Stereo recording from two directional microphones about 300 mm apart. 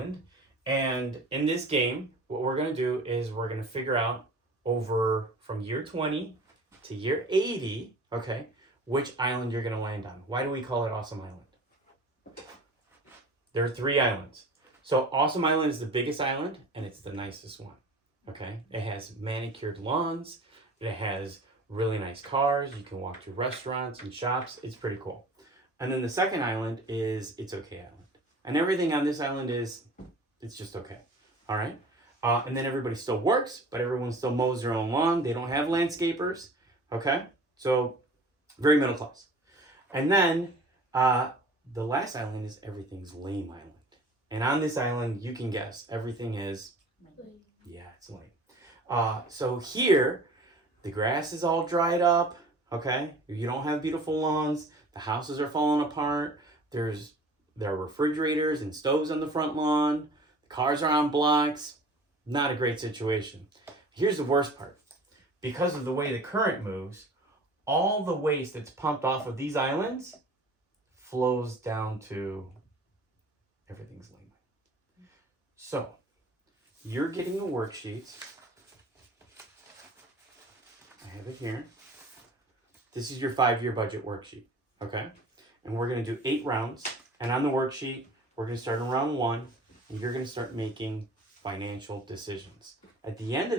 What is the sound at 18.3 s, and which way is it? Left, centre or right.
Speech, centre.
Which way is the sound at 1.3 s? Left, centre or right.
Right.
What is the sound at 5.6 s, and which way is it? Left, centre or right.
Speech, centre.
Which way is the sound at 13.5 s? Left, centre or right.
Centre.